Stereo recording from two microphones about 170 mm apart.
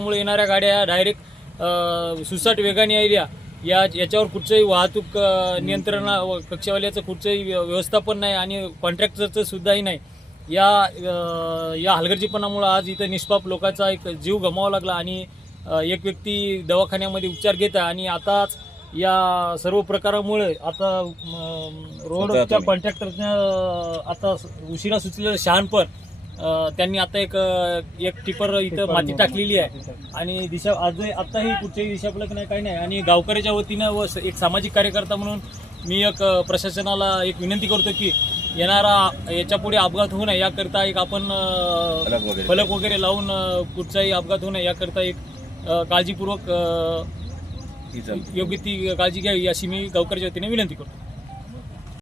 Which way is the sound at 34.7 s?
10° left (ahead or behind).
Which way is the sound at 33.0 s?
45° left (ahead or behind).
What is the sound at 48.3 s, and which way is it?
Speech, centre (ahead or behind).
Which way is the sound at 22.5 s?
10° left (ahead or behind).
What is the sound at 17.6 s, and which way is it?
Speech, centre (ahead or behind).